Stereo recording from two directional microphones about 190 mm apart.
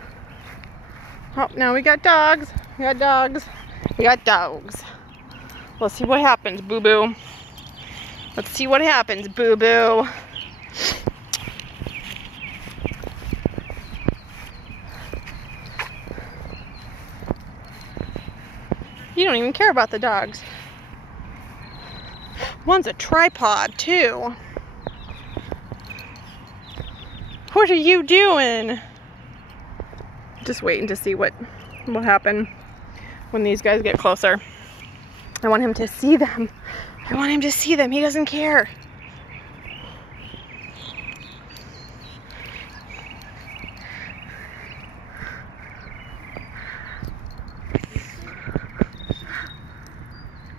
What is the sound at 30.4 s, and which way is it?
Speech, 35° left (ahead or behind).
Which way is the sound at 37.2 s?
5° left (ahead or behind).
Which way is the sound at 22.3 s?
70° left (ahead or behind).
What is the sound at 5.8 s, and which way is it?
Speech, 15° left (ahead or behind).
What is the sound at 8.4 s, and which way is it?
Speech, 10° left (ahead or behind).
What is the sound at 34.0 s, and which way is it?
Speech, 10° left (ahead or behind).